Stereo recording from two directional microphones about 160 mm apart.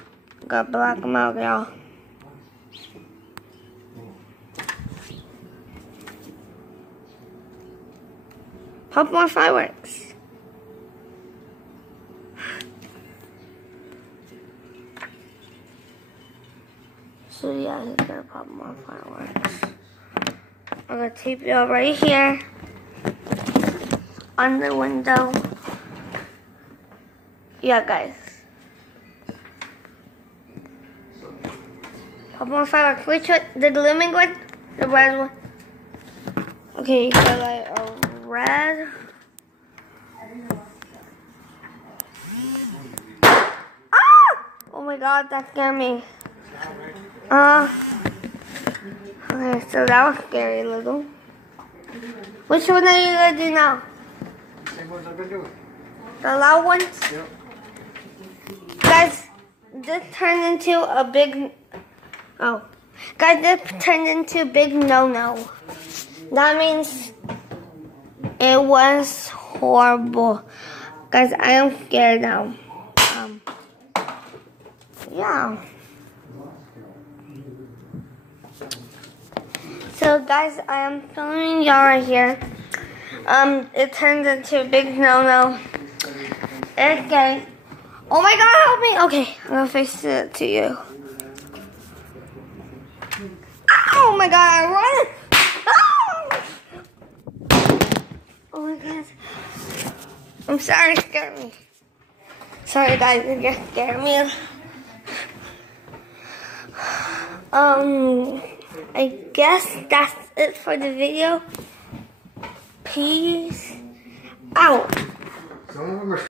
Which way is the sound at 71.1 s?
75° left (ahead or behind).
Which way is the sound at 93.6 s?
10° right (ahead or behind).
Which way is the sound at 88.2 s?
15° right (ahead or behind).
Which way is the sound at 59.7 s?
Centre (ahead or behind).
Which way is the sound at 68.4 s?
10° left (ahead or behind).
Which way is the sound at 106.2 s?
15° right (ahead or behind).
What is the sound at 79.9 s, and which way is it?
Speech, 5° left (ahead or behind).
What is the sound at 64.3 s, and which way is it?
A woman's voice, 25° left (ahead or behind).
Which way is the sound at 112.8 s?
15° right (ahead or behind).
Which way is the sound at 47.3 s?
10° left (ahead or behind).